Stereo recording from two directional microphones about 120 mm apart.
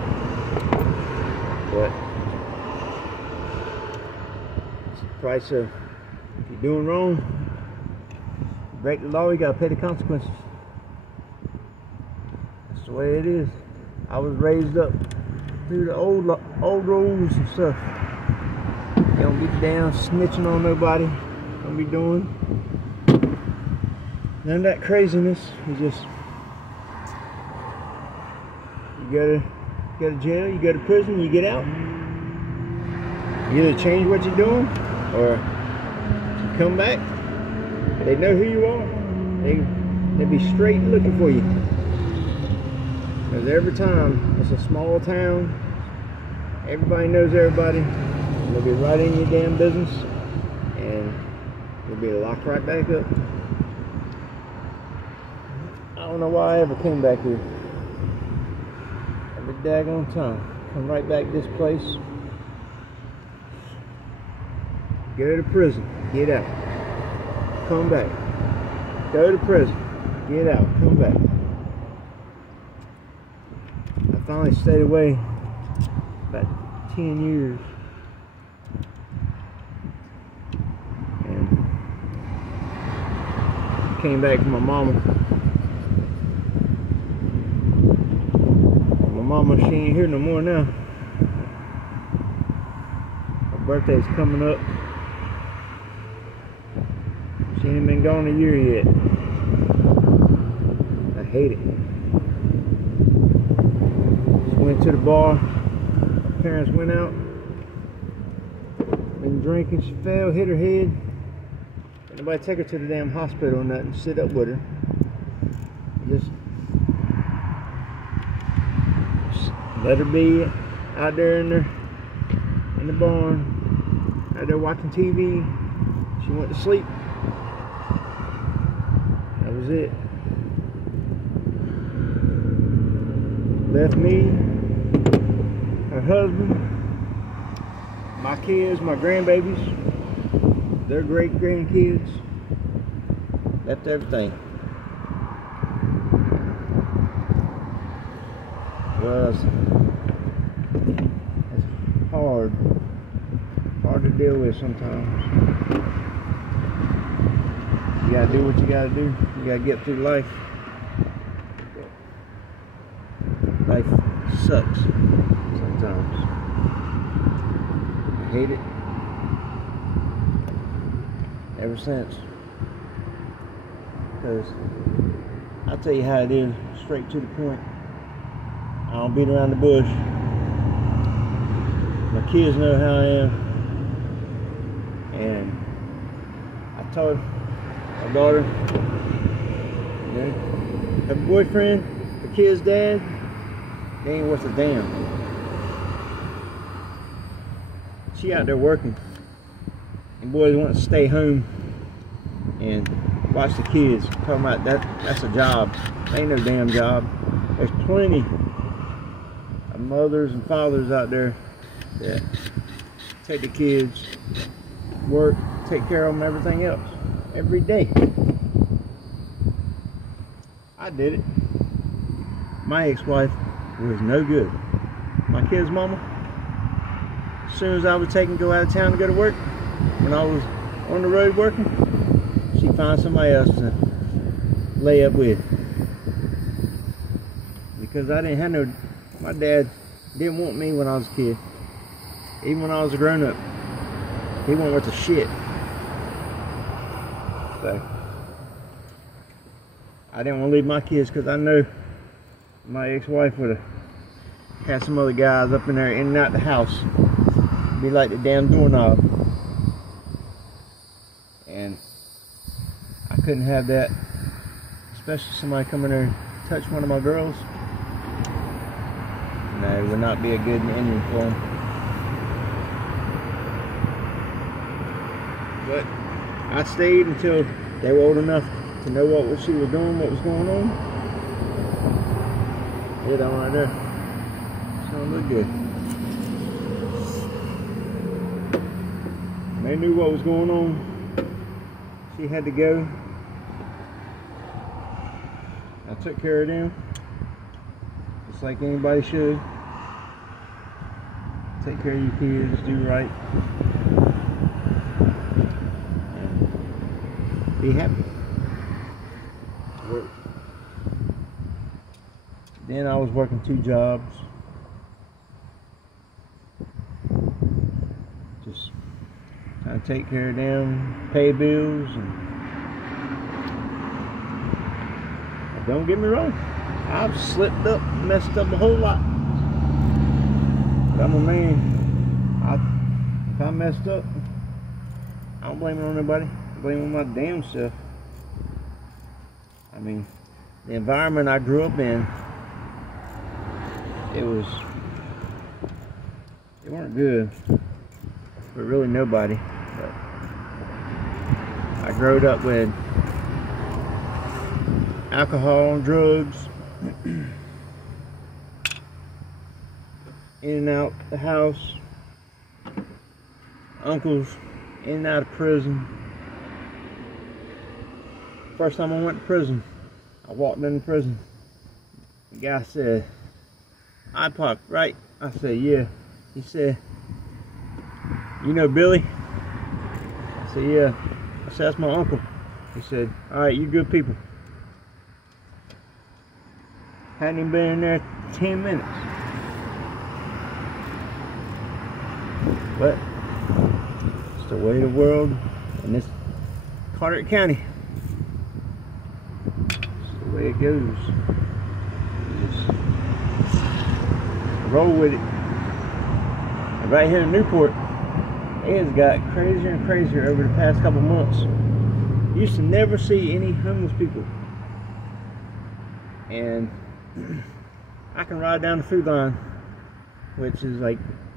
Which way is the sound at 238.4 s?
20° right (ahead or behind).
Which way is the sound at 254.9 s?
25° right (ahead or behind).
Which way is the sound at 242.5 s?
25° right (ahead or behind).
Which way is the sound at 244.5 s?
20° right (ahead or behind).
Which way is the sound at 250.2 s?
15° right (ahead or behind).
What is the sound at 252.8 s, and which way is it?
Speech, 15° right (ahead or behind).